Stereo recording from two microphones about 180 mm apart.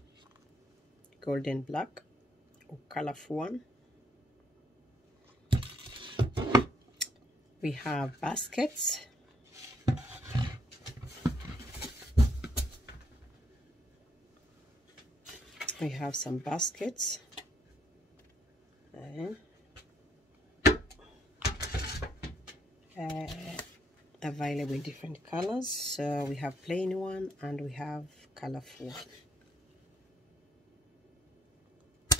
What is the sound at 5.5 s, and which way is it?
Computer keyboard, 25° right (ahead or behind).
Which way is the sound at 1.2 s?
5° left (ahead or behind).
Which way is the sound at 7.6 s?
Centre (ahead or behind).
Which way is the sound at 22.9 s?
5° right (ahead or behind).